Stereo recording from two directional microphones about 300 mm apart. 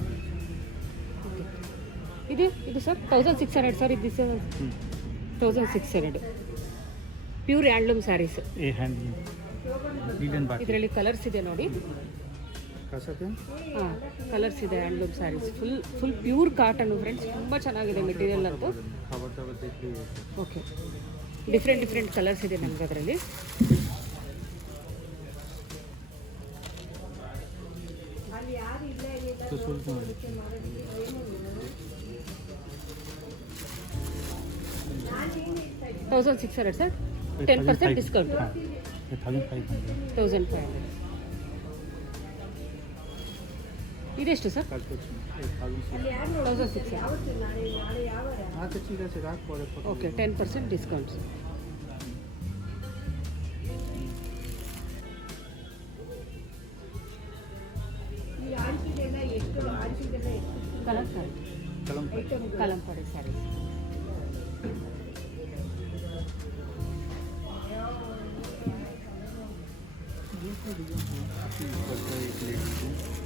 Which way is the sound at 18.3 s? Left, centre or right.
Right.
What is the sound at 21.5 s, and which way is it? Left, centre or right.
Speech, right.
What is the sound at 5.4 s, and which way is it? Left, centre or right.
Speech, right.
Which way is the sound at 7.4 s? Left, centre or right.
Right.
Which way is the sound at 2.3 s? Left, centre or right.
Right.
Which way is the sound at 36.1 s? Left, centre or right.
Right.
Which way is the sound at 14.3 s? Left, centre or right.
Right.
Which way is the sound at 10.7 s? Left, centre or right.
Right.